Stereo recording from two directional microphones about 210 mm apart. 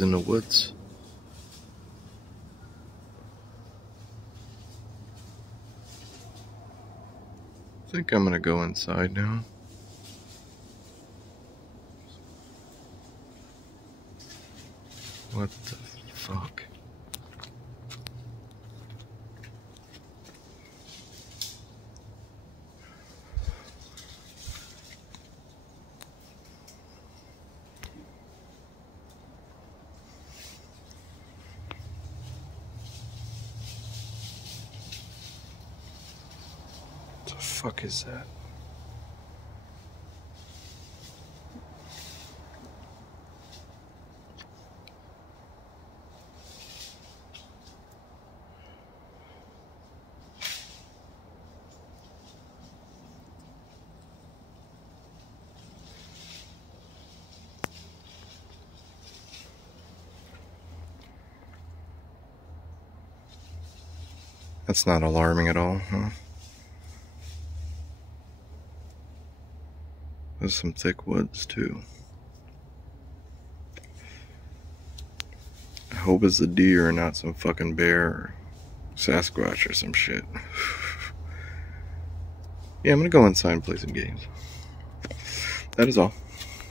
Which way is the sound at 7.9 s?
20° right (ahead or behind).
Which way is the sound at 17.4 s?
5° left (ahead or behind).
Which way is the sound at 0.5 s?
20° right (ahead or behind).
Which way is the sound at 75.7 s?
10° right (ahead or behind).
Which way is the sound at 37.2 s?
15° right (ahead or behind).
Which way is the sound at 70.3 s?
10° right (ahead or behind).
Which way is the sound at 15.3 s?
25° right (ahead or behind).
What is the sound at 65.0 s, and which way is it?
Speech, 10° right (ahead or behind).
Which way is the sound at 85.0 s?
15° right (ahead or behind).